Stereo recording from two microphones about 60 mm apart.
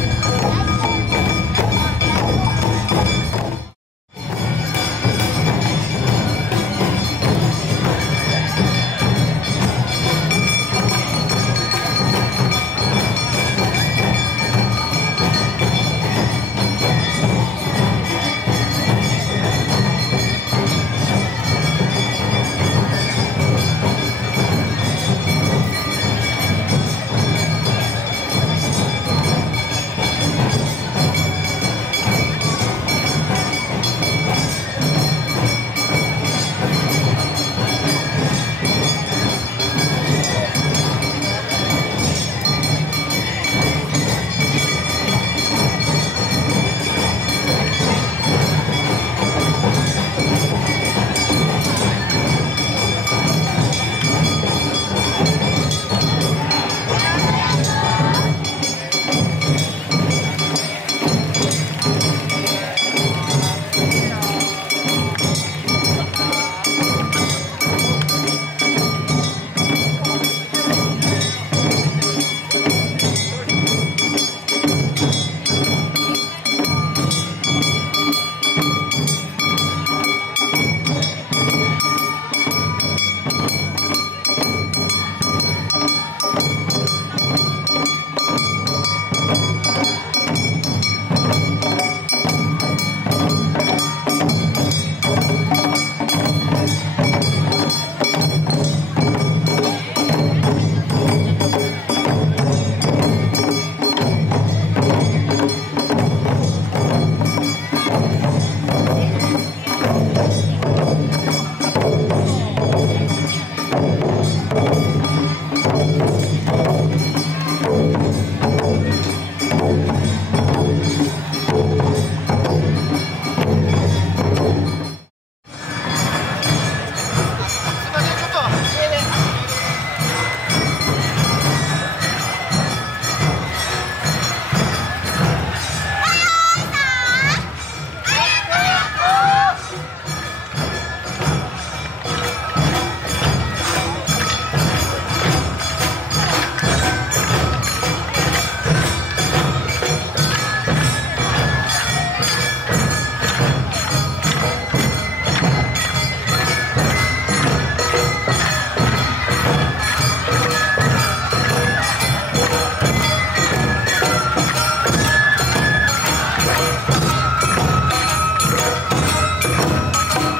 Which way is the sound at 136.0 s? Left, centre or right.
Centre.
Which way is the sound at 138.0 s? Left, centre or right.
Left.